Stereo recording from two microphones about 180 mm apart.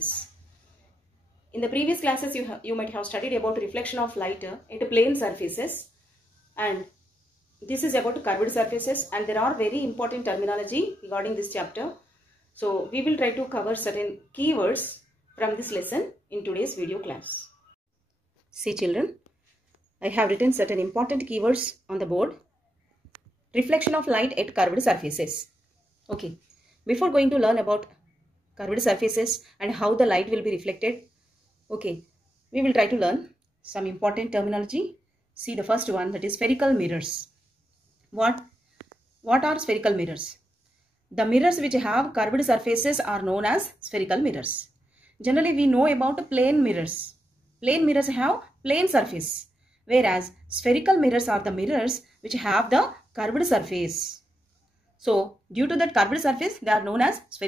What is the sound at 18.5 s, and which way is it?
A woman's voice, 5° right (ahead or behind).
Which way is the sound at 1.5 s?
10° left (ahead or behind).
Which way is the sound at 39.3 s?
5° right (ahead or behind).